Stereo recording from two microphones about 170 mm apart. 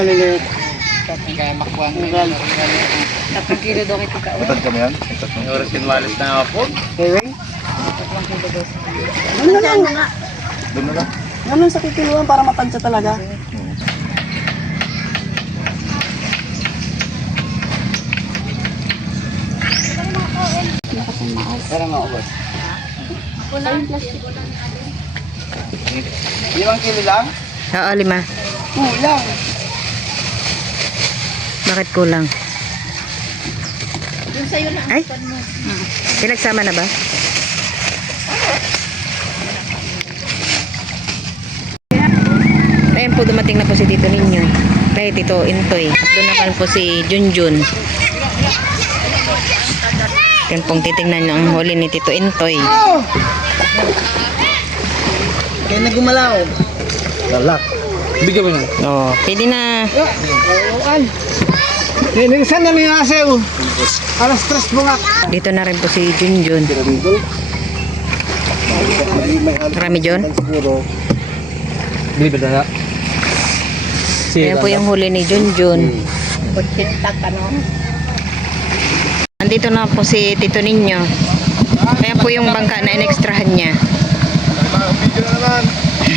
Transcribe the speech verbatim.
Maliliit. Kaya makuha ng gano'n. Tapos kilo daw kita ka. Matad kami yan? May oras yung malis na ako. Okay. Tatlong kilo daw. Ano na lang nga? Doon na lang. Ano sa kikiluan para matansya talaga? Para maubos. Limang kilo lang? Oo, lima. Kulang. Bakit kulang? Yung sa'yo na ang pan mo. Pinagsama na ba? Ayan po, dumating na po si Tito Ninyo. Kaya Tito Intoy. Doon naman po si Junjun. Yan pong titingnan nyo ang huli ni Tito Intoy. Kaya na gumalaw. Lalak. Bigyan mo na. Oo, pwede na. Lukan. Nilisan na niya asew. Alas tres bunga. Dito na rin po si Junjun. Marami John? Dito na. Ayan po yung huli ni Junjun. Putsintak ano? Andito na po si Tito Ninyo. Ayan po yung bangka na in-extrahan niya. Video na naman.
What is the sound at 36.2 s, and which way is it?
Speech, 10° right (ahead or behind).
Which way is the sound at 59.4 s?
10° left (ahead or behind).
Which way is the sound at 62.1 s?
40° right (ahead or behind).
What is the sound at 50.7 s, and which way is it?
Speech, centre (ahead or behind).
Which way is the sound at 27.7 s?
Centre (ahead or behind).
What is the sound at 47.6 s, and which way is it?
A child's voice, 70° left (ahead or behind).